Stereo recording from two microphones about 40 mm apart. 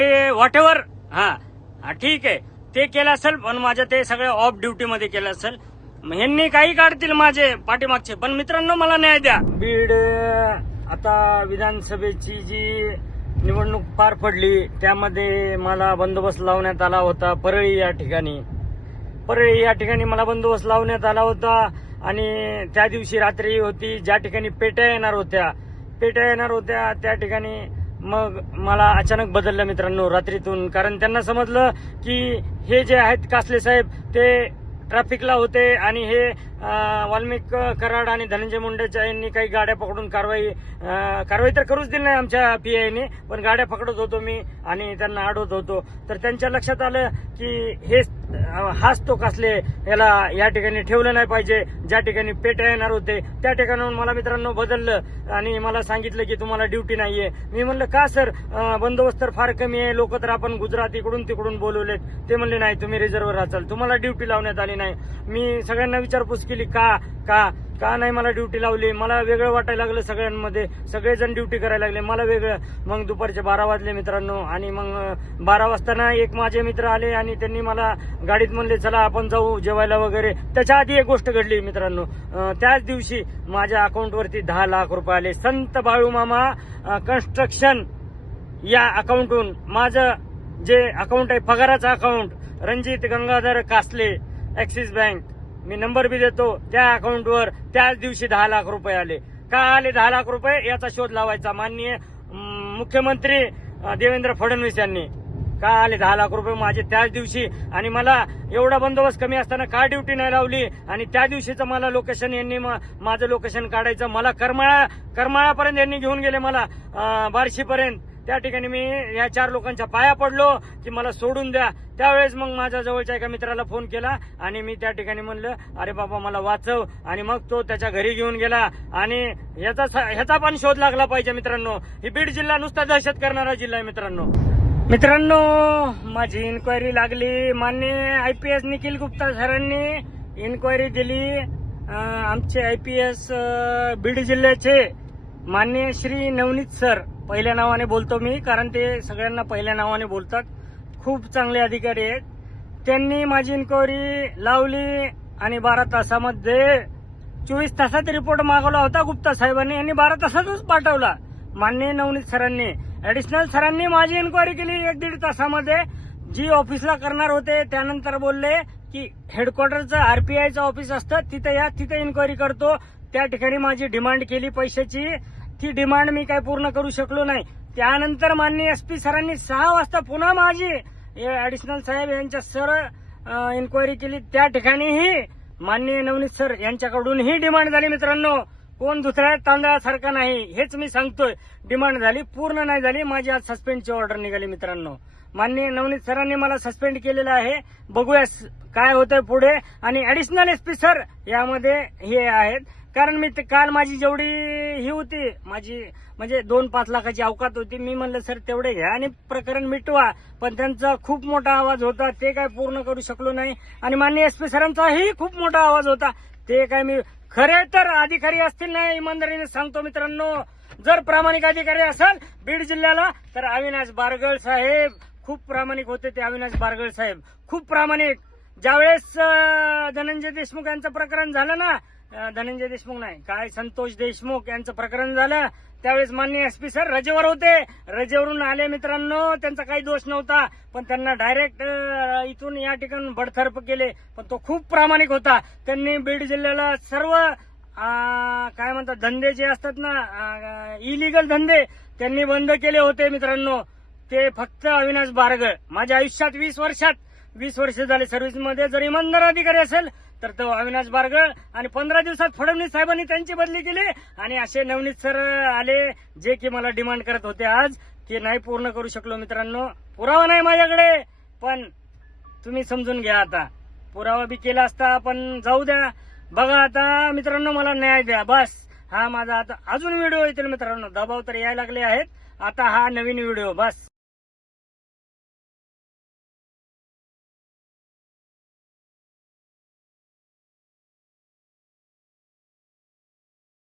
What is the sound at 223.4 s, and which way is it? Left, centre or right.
A man's voice, right.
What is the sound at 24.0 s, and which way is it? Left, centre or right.
Speech, centre.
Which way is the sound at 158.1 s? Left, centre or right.
Right.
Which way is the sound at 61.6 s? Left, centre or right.
Right.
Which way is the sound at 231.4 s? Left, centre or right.
Right.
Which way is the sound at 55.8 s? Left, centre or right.
Right.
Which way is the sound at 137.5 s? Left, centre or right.
Right.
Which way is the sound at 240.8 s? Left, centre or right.
Right.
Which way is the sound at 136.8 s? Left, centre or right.
Right.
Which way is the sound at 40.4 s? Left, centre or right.
Right.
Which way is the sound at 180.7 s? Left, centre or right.
Right.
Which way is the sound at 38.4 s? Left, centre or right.
Right.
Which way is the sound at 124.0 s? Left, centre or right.
Right.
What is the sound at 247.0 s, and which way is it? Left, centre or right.
Speech, centre.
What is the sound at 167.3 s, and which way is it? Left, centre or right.
A man's voice, right.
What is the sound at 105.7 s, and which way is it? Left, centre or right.
Speech, right.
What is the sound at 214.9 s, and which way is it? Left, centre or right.
A man's voice, centre.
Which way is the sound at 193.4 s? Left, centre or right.
Right.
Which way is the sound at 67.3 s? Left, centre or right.
Right.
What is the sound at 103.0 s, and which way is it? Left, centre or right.
Speech, right.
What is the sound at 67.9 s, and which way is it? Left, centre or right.
A man's voice, right.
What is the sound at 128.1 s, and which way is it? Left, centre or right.
A man's voice, right.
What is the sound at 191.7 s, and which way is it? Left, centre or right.
Speech, right.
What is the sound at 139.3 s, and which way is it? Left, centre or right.
Speech, right.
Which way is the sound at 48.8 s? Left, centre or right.
Right.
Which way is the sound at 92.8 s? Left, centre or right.
Right.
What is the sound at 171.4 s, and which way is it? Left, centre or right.
A man's voice, right.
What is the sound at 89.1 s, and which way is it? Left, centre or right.
A man's voice, right.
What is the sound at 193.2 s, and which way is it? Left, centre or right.
A man's voice, centre.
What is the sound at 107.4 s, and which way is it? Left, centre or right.
A man's voice, right.